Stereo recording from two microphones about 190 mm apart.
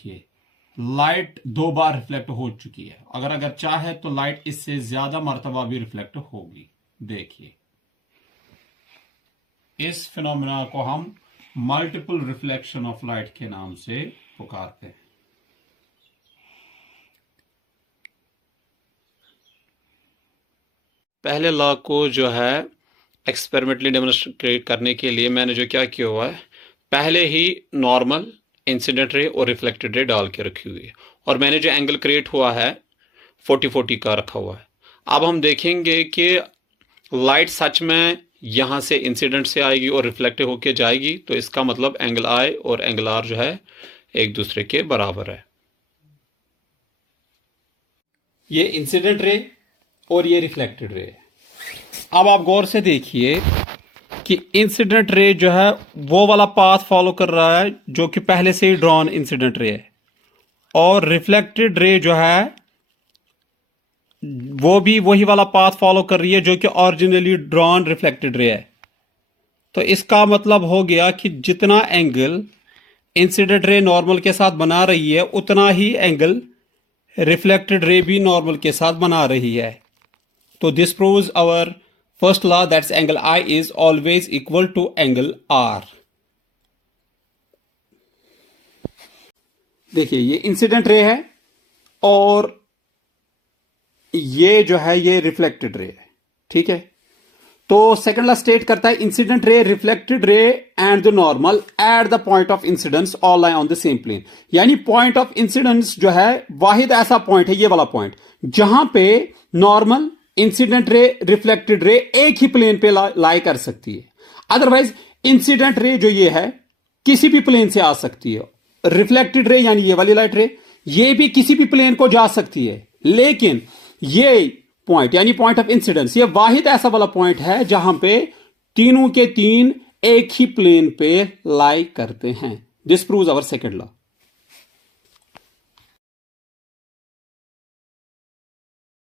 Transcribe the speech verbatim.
कि लाइट दो बार रिफ्लेक्ट हो चुकी है। अगर अगर चाहे तो लाइट इससे ज्यादा मर्तबा भी रिफ्लेक्ट होगी। देखिए, इस फिनोमेना को हम मल्टीपल रिफ्लेक्शन ऑफ लाइट के नाम से पुकारते हैं। पहले लॉ को जो है एक्सपेरिमेंटली डेमोन्स्ट्रेट करने के लिए मैंने जो क्या किया हुआ है, पहले ही नॉर्मल, इंसिडेंट रे और रिफ्लेक्टेड रे डाल के रखी हुई है, और मैंने जो एंगल क्रिएट हुआ है फोर्टी फोर्टी का रखा हुआ है। अब हम देखेंगे कि लाइट सच में यहाँ से इंसिडेंट से आएगी और रिफ्लेक्ट होके जाएगी, तो इसका मतलब एंगल आई और एंगल आर जो है एक दूसरे के बराबर है। ये इंसिडेंट रे और ये रिफ्लेक्टेड रे। अब आप गौर से देखिए कि इंसिडेंट रे जो है वो वाला पाथ फॉलो कर रहा है जो कि पहले से ही ड्रॉन इंसिडेंट रे है, और रिफ्लेक्टेड रे जो है वो भी वही वाला पाथ फॉलो कर रही है जो कि ओरिजिनली ड्रॉन रिफ्लेक्टेड रे है। तो इसका मतलब हो गया कि जितना एंगल इंसिडेंट रे नॉर्मल के साथ बना रही है उतना ही एंगल रिफ्लेक्टेड रे भी नॉर्मल के साथ बना रही है। तो this proves our first law, that's angle I is always equal to angle R. देखिए, ये इंसिडेंट रे है और ये जो है ये रिफ्लेक्टेड रे है, ठीक है। तो सेकंड लॉ स्टेट करता है incident ray, reflected ray and the normal at the point of incidence all lie on the same plane. यानी पॉइंट ऑफ इंसिडेंस जो है वाहिद ऐसा पॉइंट है, ये वाला पॉइंट, जहां पे normal, incident ray, reflected ray एक ही प्लेन पे लाई कर सकती है। अदरवाइज इंसिडेंट रे जो ये है किसी भी प्लेन से आ सकती है, रिफ्लेक्टेड रे यानी ये वाली लाइट रे ये भी किसी भी प्लेन को जा सकती है, लेकिन ये पॉइंट यानी पॉइंट ऑफ इंसिडेंस ये वाहिद ऐसा वाला पॉइंट है जहां पे तीनों के तीन एक ही प्लेन पे लाई करते हैं। This proves our second law.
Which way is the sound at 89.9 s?
20° left (ahead or behind).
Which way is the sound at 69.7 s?
35° left (ahead or behind).